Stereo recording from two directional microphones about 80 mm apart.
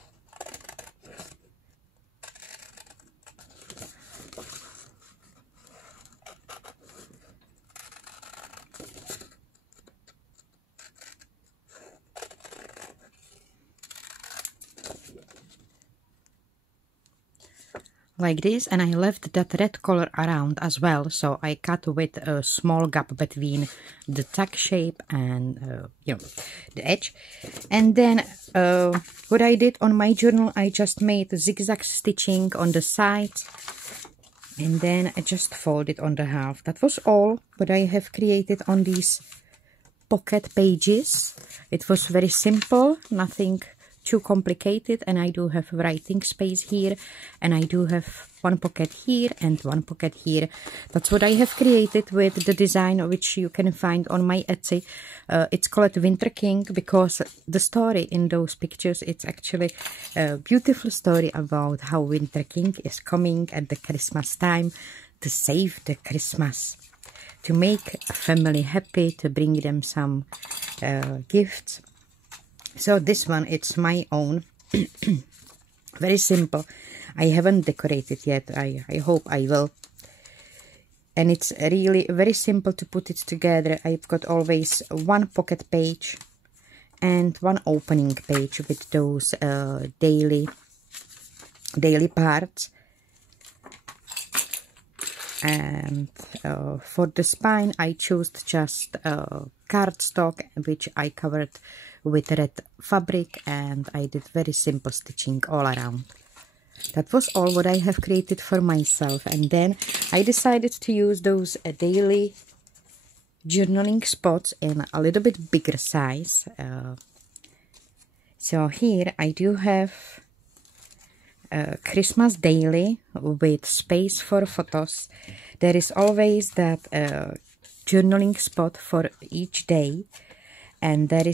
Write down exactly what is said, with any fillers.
Like this, and I left that red color around as well, so I cut with a small gap between the tag shape and uh, you know, the edge. And then uh, what I did on my journal, I just made zigzag stitching on the sides, and then I just folded on the half. That was all what I have created on these pocket pages. It was very simple, nothing too complicated, and I do have writing space here, and I do have one pocket here and one pocket here. That's what I have created with the design which you can find on my Etsy. Uh, it's called Winter King because the story in those pictures, it's actually a beautiful story about how Winter King is coming at the Christmas time to save the Christmas, to make a family happy, to bring them some uh, gifts. So this one, it's my own, very simple. I haven't decorated yet, I, I hope I will. And it's really very simple to put it together. I've got always one pocket page and one opening page with those uh, daily, daily parts. And uh, for the spine, I chose just uh, cardstock, which I covered with red fabric, and I did very simple stitching all around. That was all what I have created for myself. And then I decided to use those uh, daily journaling spots in a little bit bigger size. Uh, so here I do have Uh, Christmas daily with space for photos. There is always that uh, journaling spot for each day, and there is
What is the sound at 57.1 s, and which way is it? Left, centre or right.
Speech, right.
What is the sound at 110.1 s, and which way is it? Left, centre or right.
Speech, right.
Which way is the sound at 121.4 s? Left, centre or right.
Centre.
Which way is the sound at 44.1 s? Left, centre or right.
Right.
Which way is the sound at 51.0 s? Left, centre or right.
Right.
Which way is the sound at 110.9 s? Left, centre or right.
Left.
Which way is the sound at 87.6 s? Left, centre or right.
Right.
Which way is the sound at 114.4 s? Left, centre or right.
Right.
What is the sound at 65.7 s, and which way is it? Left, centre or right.
Speech, right.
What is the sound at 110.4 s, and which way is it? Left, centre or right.
Speech, right.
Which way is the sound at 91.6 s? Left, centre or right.
Right.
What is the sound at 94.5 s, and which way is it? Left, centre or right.
Coin, centre.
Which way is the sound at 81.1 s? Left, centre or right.
Right.